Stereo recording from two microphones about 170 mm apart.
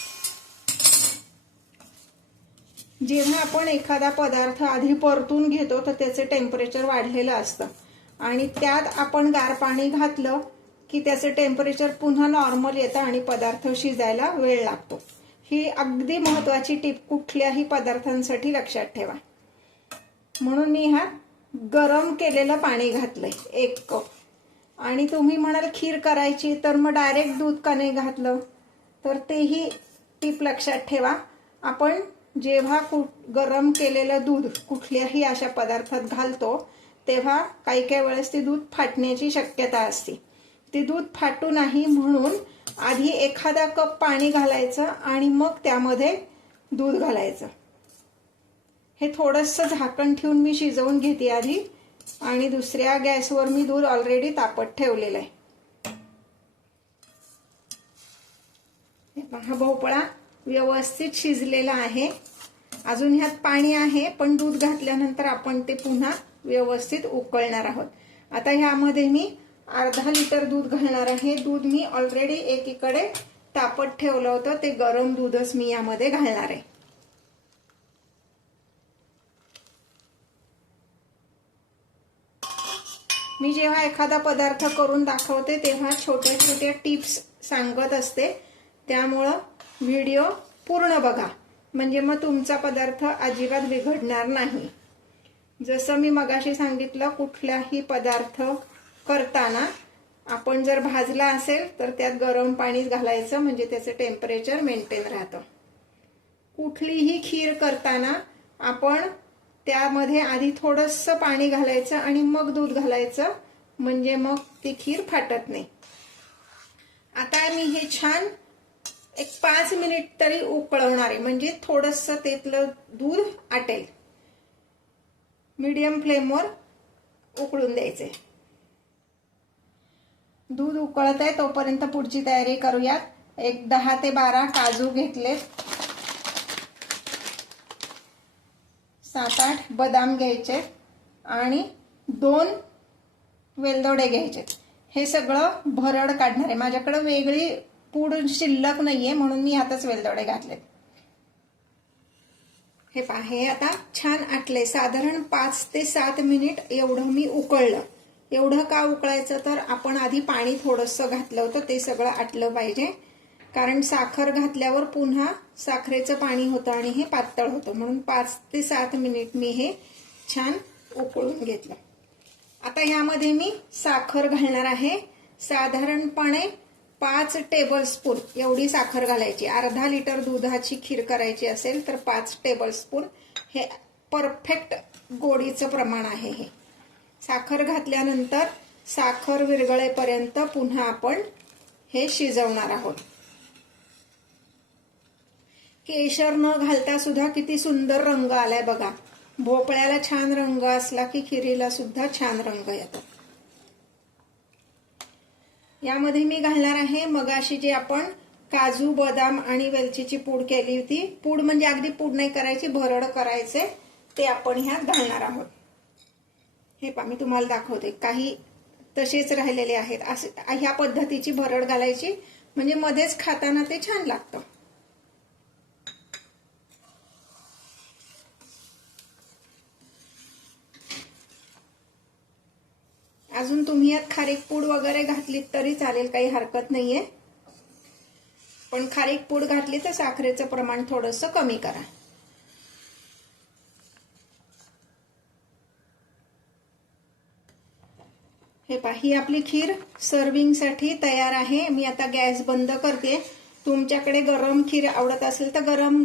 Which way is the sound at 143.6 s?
30° left (ahead or behind).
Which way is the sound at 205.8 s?
50° left (ahead or behind).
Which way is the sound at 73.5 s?
50° left (ahead or behind).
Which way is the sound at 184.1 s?
50° left (ahead or behind).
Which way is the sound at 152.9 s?
55° left (ahead or behind).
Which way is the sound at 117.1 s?
45° left (ahead or behind).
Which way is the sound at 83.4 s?
35° left (ahead or behind).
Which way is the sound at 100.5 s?
45° left (ahead or behind).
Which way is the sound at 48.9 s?
35° left (ahead or behind).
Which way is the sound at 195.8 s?
50° left (ahead or behind).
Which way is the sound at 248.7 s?
45° left (ahead or behind).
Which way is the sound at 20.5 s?
35° left (ahead or behind).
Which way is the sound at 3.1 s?
45° left (ahead or behind).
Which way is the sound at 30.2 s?
30° left (ahead or behind).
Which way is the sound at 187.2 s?
50° left (ahead or behind).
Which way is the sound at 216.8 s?
50° left (ahead or behind).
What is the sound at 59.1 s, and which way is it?
Speech, 40° left (ahead or behind).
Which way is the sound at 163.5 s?
55° left (ahead or behind).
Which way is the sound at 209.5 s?
55° left (ahead or behind).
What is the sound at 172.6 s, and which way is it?
A woman's voice, 50° left (ahead or behind).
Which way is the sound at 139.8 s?
20° left (ahead or behind).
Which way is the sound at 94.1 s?
45° left (ahead or behind).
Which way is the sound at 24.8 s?
35° left (ahead or behind).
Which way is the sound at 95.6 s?
45° left (ahead or behind).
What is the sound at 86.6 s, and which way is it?
Speech, 50° left (ahead or behind).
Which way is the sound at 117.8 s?
45° left (ahead or behind).